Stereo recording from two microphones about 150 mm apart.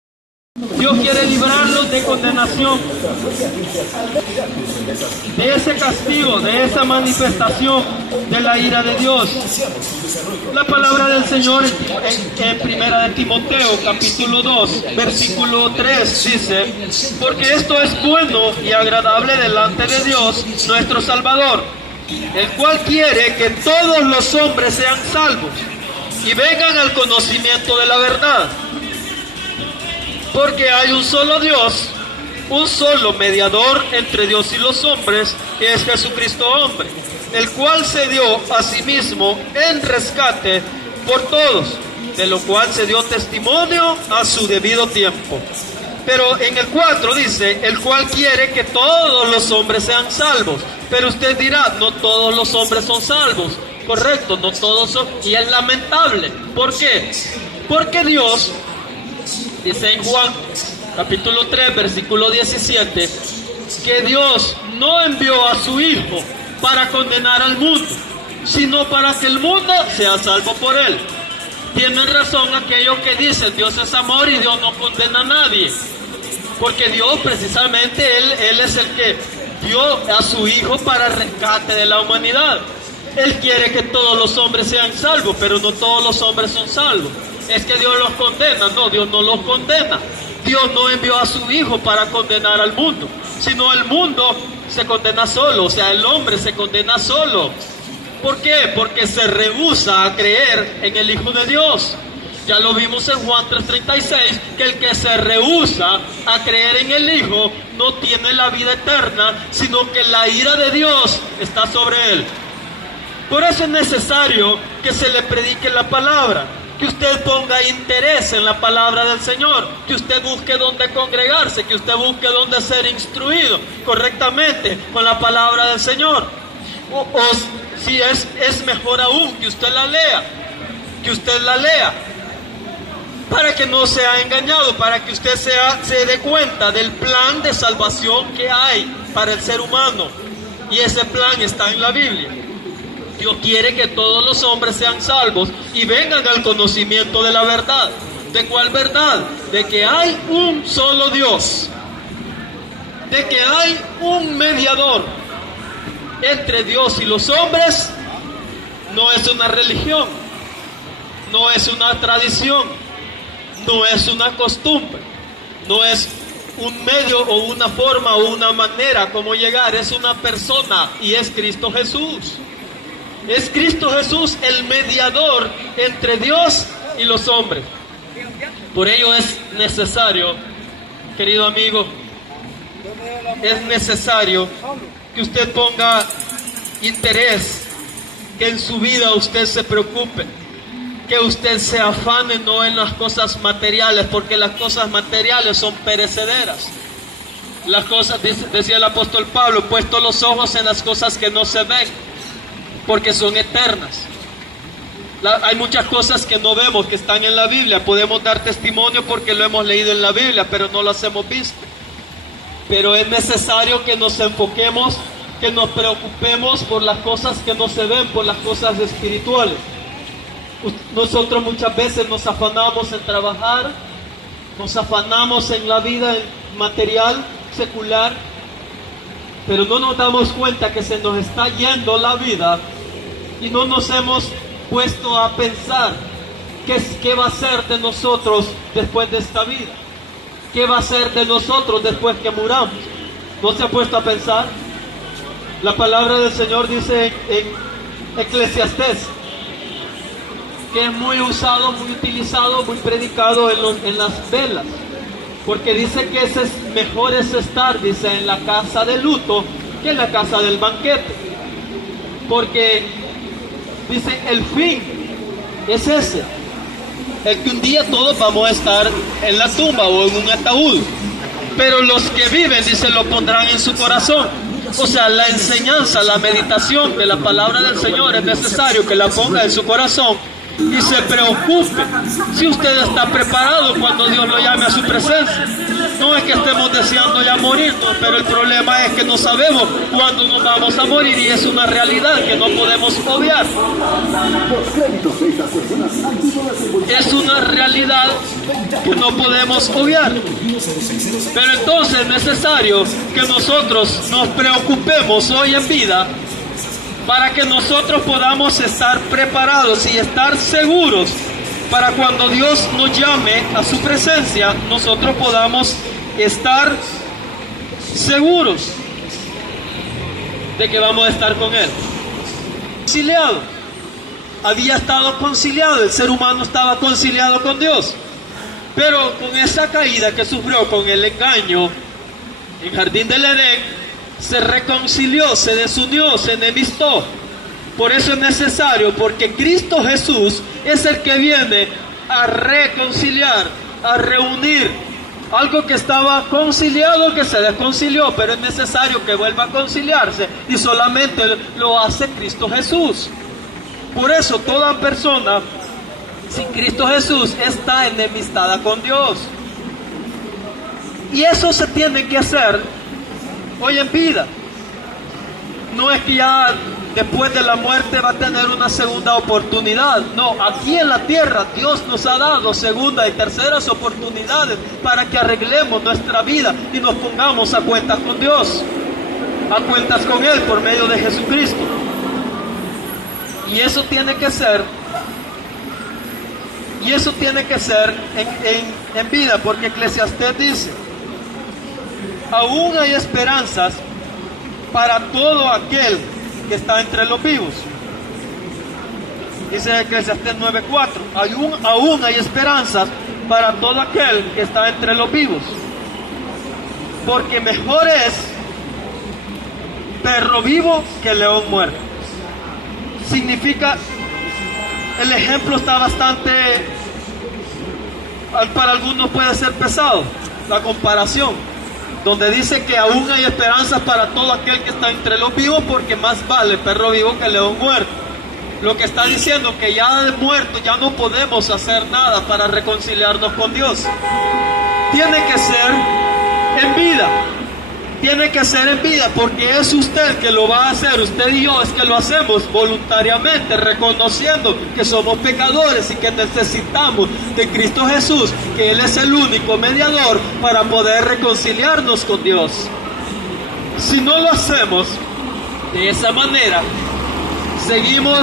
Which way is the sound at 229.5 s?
25° left (ahead or behind).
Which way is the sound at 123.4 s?
20° left (ahead or behind).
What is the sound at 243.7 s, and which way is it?
A man's voice, 25° left (ahead or behind).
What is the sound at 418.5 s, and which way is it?
A man's voice, 20° left (ahead or behind).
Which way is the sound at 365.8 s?
15° left (ahead or behind).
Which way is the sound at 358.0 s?
15° left (ahead or behind).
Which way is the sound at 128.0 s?
35° left (ahead or behind).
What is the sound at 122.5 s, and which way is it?
A man's voice, 40° left (ahead or behind).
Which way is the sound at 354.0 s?
25° left (ahead or behind).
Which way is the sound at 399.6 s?
15° left (ahead or behind).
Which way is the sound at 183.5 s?
35° left (ahead or behind).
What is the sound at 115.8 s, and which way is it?
A man's voice, 40° left (ahead or behind).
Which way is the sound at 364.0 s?
15° left (ahead or behind).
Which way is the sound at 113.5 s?
45° left (ahead or behind).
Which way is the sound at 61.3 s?
40° left (ahead or behind).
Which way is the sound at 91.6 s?
30° left (ahead or behind).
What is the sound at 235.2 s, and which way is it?
A man's voice, 25° left (ahead or behind).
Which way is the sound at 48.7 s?
30° left (ahead or behind).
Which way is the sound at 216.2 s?
25° left (ahead or behind).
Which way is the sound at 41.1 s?
25° left (ahead or behind).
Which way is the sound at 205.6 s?
35° left (ahead or behind).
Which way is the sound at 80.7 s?
35° left (ahead or behind).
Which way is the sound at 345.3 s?
25° left (ahead or behind).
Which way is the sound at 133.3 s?
30° left (ahead or behind).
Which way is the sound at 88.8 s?
35° left (ahead or behind).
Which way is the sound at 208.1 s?
30° left (ahead or behind).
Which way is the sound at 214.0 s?
30° left (ahead or behind).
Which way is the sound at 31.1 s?
30° left (ahead or behind).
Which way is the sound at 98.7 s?
25° left (ahead or behind).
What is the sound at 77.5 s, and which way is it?
A man's voice, 45° left (ahead or behind).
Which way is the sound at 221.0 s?
20° left (ahead or behind).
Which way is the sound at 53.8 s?
30° left (ahead or behind).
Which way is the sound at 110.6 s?
40° left (ahead or behind).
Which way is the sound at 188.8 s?
30° left (ahead or behind).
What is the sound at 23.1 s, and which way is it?
A man's voice, 20° left (ahead or behind).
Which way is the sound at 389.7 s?
15° left (ahead or behind).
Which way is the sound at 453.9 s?
30° left (ahead or behind).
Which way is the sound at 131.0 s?
30° left (ahead or behind).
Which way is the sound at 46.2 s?
25° left (ahead or behind).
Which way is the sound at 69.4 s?
40° left (ahead or behind).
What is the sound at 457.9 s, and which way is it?
A man's voice, 25° left (ahead or behind).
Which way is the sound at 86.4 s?
40° left (ahead or behind).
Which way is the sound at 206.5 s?
45° left (ahead or behind).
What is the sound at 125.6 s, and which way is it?
A man's voice, 40° left (ahead or behind).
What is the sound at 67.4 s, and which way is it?
A man's voice, 40° left (ahead or behind).